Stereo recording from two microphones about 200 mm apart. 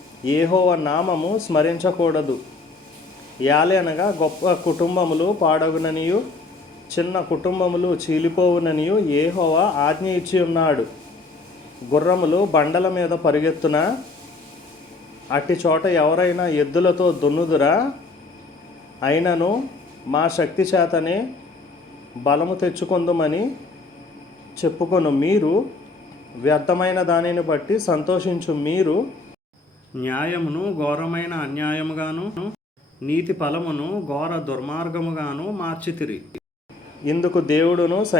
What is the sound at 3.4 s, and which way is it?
Speech, 15° left (ahead or behind).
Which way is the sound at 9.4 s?
20° left (ahead or behind).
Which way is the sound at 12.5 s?
15° left (ahead or behind).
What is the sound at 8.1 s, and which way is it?
Speech, 15° left (ahead or behind).